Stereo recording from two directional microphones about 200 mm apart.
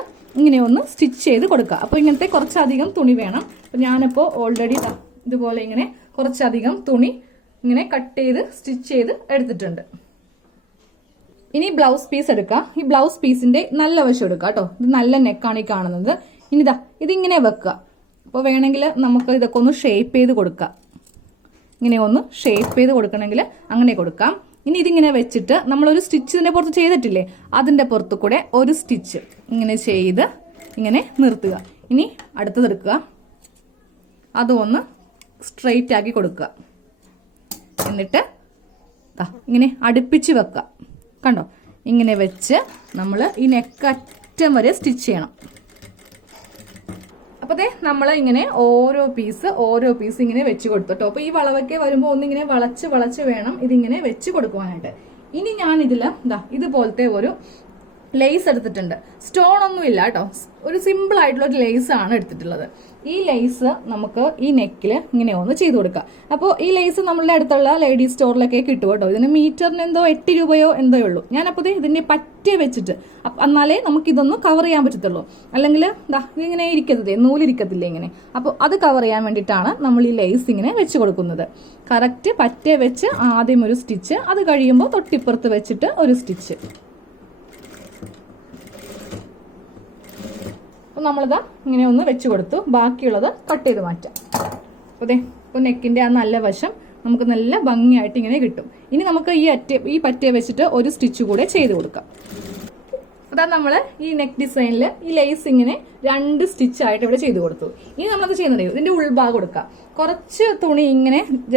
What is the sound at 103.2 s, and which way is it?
A woman's voice, 55° right (ahead or behind).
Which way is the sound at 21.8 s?
30° right (ahead or behind).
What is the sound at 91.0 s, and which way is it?
A woman's voice, 25° right (ahead or behind).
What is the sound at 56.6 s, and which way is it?
A woman's voice, 45° right (ahead or behind).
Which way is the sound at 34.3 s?
45° right (ahead or behind).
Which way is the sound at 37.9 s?
45° right (ahead or behind).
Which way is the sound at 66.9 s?
25° right (ahead or behind).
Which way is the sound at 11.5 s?
40° right (ahead or behind).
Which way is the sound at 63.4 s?
30° right (ahead or behind).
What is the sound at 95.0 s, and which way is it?
A woman's voice, 35° right (ahead or behind).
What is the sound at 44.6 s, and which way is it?
A woman's voice, 55° right (ahead or behind).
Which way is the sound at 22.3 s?
30° right (ahead or behind).